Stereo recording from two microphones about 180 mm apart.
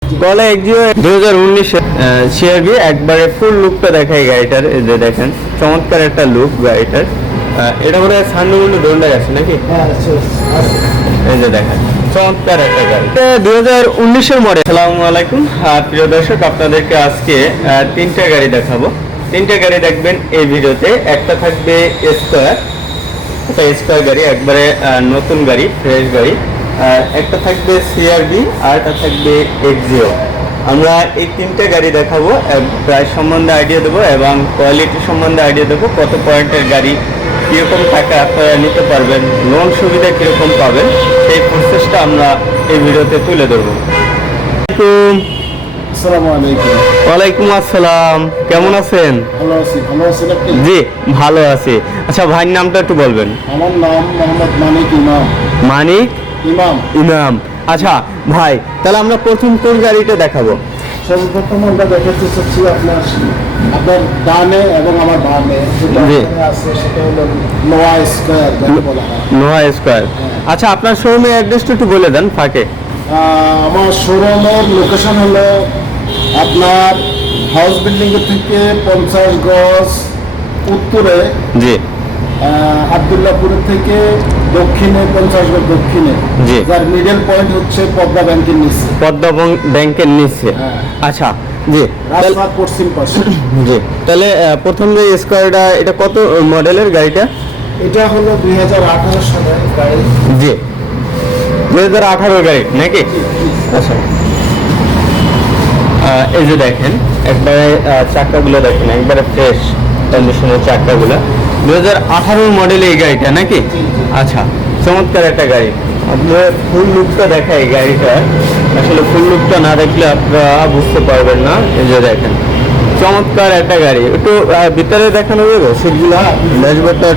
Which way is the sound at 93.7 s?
25° right (ahead or behind).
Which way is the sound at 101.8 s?
15° right (ahead or behind).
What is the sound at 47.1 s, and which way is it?
A man's voice, 5° right (ahead or behind).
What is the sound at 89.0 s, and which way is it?
A man's voice, centre (ahead or behind).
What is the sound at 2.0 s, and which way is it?
A man's voice, 5° right (ahead or behind).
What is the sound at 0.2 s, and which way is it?
A man's voice, 10° right (ahead or behind).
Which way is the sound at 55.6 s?
5° right (ahead or behind).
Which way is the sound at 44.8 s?
5° right (ahead or behind).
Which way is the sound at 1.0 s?
Centre (ahead or behind).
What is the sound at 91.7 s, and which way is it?
A man's voice, 20° right (ahead or behind).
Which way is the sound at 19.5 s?
5° left (ahead or behind).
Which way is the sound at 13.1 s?
5° right (ahead or behind).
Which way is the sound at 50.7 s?
5° right (ahead or behind).